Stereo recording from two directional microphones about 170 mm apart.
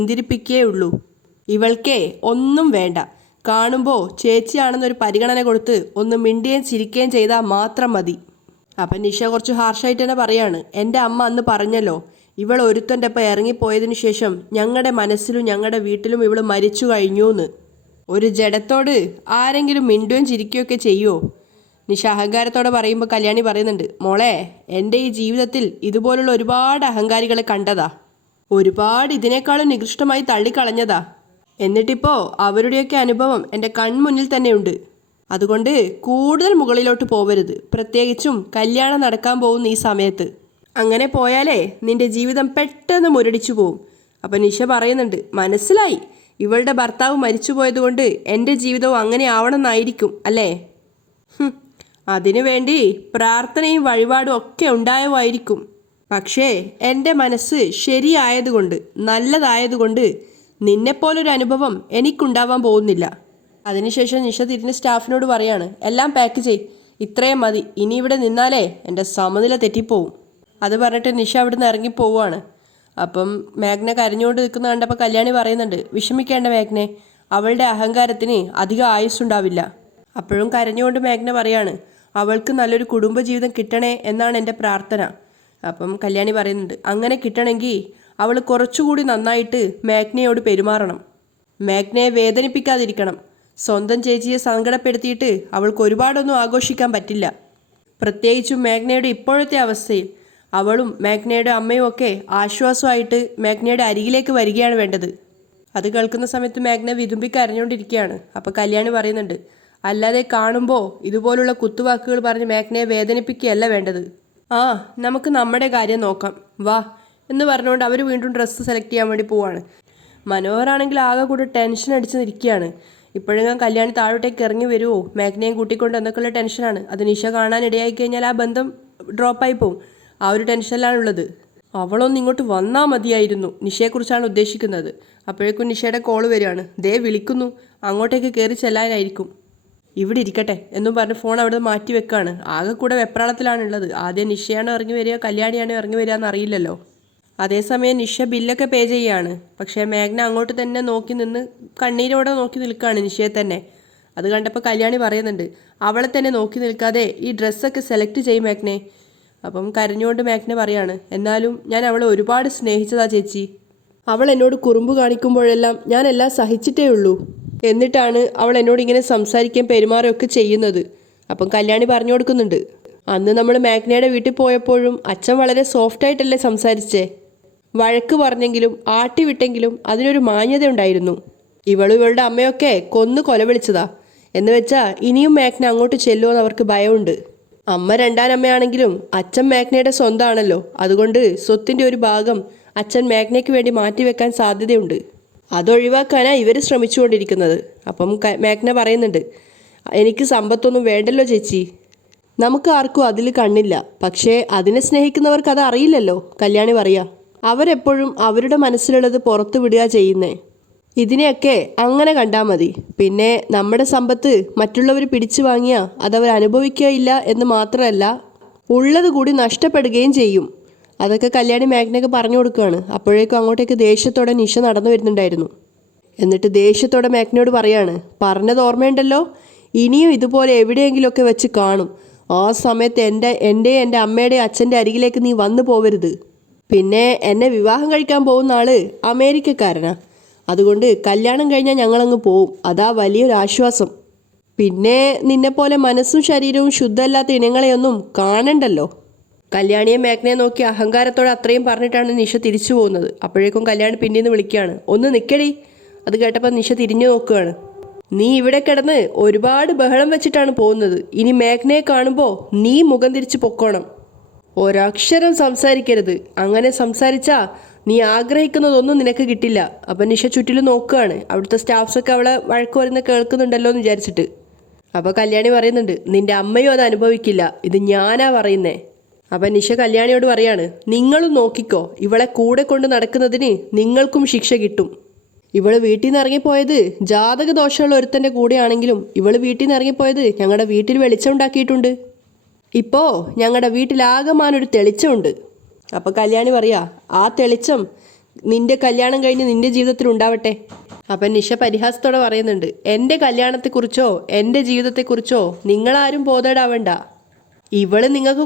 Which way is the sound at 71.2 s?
40° left (ahead or behind).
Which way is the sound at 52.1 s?
35° left (ahead or behind).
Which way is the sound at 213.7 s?
45° left (ahead or behind).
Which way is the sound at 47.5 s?
25° left (ahead or behind).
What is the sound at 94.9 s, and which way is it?
A man's voice, 45° left (ahead or behind).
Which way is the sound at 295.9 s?
40° left (ahead or behind).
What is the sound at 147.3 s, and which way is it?
A woman's voice, 35° left (ahead or behind).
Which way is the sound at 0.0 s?
45° left (ahead or behind).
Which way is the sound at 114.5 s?
35° left (ahead or behind).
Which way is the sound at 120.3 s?
30° left (ahead or behind).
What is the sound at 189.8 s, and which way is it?
A woman's voice, 45° left (ahead or behind).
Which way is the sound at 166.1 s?
50° left (ahead or behind).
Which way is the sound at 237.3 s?
45° left (ahead or behind).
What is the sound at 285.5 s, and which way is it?
Speech, 50° left (ahead or behind).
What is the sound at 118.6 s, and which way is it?
Speech, 25° left (ahead or behind).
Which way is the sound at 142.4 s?
30° left (ahead or behind).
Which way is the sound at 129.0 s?
40° left (ahead or behind).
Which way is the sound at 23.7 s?
40° left (ahead or behind).